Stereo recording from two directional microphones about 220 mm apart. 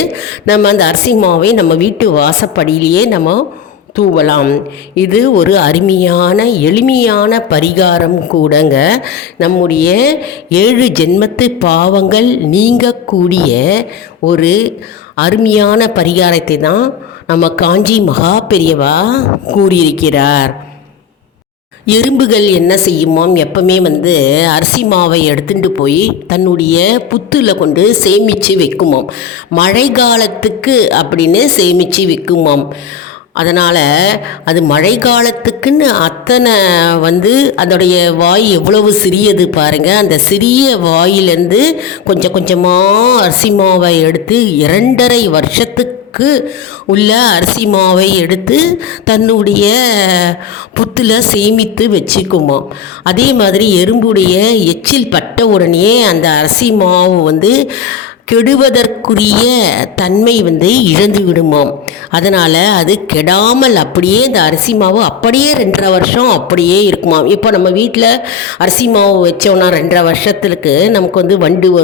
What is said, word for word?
நம்ம அந்த அரிசி மாவை நம்ம வீட்டு வாசப்படியிலேயே நம்ம தூவலாம். இது ஒரு அருமையான எளிமையான பரிகாரம் கூடங்க. நம்முடைய ஏழு ஜென்மத்து பாவங்கள் நீங்கக்கூடிய ஒரு அருமையான பரிகாரத்தை தான் நம்ம காஞ்சி மகா பெரியவா கூறியிருக்கிறார். எறும்புகள் என்ன செய்யுமாம், எப்பவுமே வந்து அரிசி மாவை எடுத்துட்டு போய் தன்னுடைய புத்தில் கொண்டு சேமித்து வைக்குமாம். மழை காலத்துக்கு அப்படின்னு சேமித்து வைக்குமாம். அதனால் அது மழை காலத்துக்குன்னு அத்தனை வந்து அதோடைய வாய் எவ்வளவு சிறியது பாருங்கள். அந்த சிறிய வாயிலேருந்து கொஞ்சம் கொஞ்சமாக அரிசி மாவை எடுத்து இரண்டரை வருஷத்துக்கு உள்ள அரிசி மாவை எடுத்து தன்னுடைய புத்தில் சேமித்து வச்சுக்குமா. அதே மாதிரி எறும்புடைய எச்சில் பட்ட உடனே அந்த அரிசி மாவு வந்து கெடுவதற்குரிய தன்மை வந்து இழந்து விடுமாம். அதனால் அது கெடாமல் அப்படியே இந்த அரிசி மாவு அப்படியே ரெண்டரை வருஷம் அப்படியே இருக்குமாம். இப்போ நம்ம வீட்டில் அரிசி மாவு வச்சோன்னா ரெண்டரை வருஷத்துக்கு நமக்கு வந்து வண்டு வரும்.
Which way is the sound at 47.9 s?
50° left (ahead or behind).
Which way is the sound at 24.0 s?
50° left (ahead or behind).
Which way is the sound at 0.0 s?
50° left (ahead or behind).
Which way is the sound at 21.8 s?
50° left (ahead or behind).